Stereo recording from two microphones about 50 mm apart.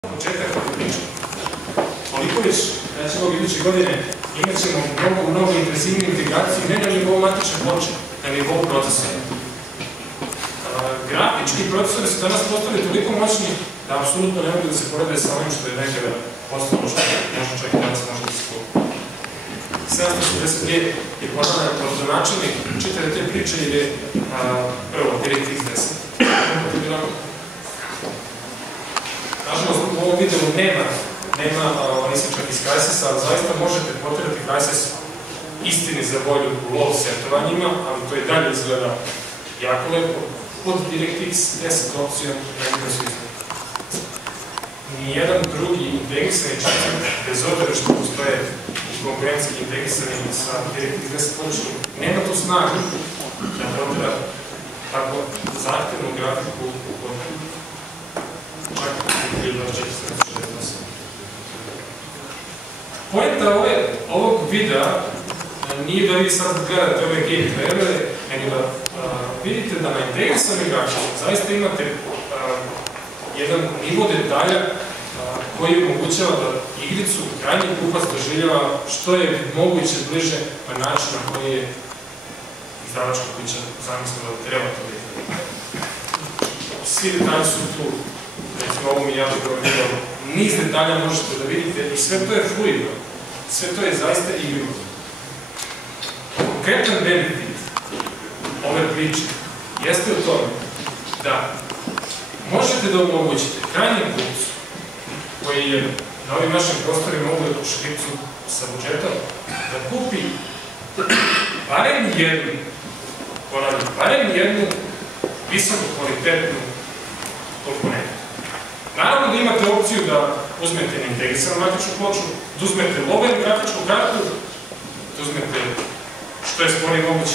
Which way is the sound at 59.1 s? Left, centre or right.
Centre.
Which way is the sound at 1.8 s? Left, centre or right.
Centre.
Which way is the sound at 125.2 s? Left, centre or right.
Centre.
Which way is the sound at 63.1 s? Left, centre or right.
Centre.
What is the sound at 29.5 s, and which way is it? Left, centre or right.
A man's voice, centre.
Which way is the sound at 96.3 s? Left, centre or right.
Centre.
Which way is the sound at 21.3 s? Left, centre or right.
Centre.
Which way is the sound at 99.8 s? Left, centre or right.
Centre.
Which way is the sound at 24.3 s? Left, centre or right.
Centre.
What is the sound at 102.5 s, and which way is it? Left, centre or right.
A man's voice, centre.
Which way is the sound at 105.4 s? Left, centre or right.
Centre.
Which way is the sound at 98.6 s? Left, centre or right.
Centre.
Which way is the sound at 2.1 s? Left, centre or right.
Centre.